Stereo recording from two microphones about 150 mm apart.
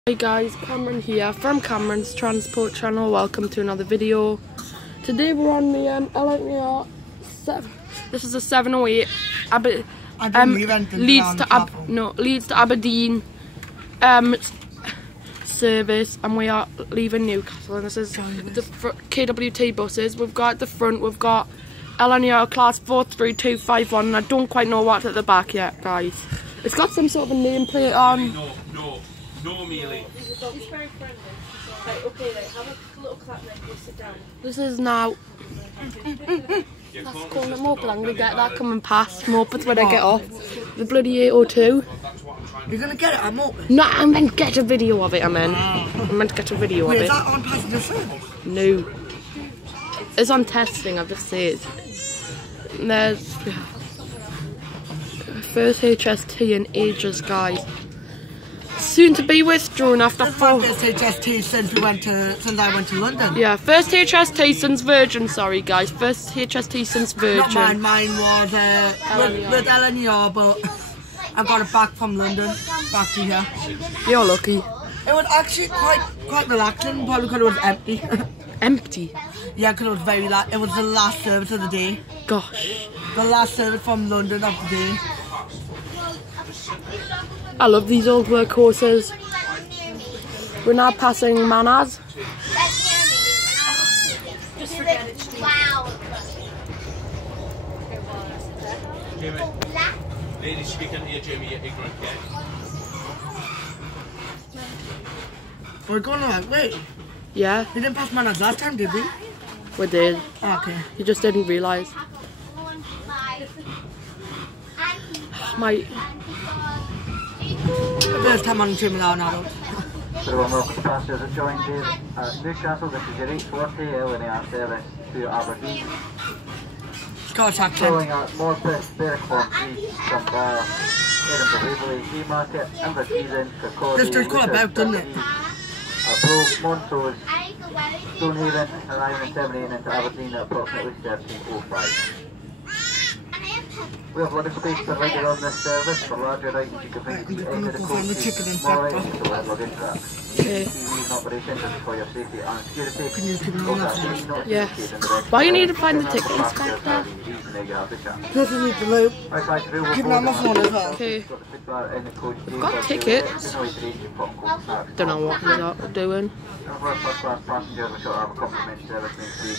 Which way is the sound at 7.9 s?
5° left (ahead or behind).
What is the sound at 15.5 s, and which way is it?
Speech, 10° left (ahead or behind).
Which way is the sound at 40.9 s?
5° right (ahead or behind).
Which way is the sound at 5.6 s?
35° left (ahead or behind).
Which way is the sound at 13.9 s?
5° left (ahead or behind).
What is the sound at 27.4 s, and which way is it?
Speech, 30° left (ahead or behind).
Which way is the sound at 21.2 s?
10° left (ahead or behind).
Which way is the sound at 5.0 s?
20° left (ahead or behind).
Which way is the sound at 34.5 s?
20° right (ahead or behind).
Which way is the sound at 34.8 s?
Centre (ahead or behind).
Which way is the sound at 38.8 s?
5° right (ahead or behind).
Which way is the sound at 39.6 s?
20° left (ahead or behind).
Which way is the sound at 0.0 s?
Centre (ahead or behind).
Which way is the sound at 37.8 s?
25° right (ahead or behind).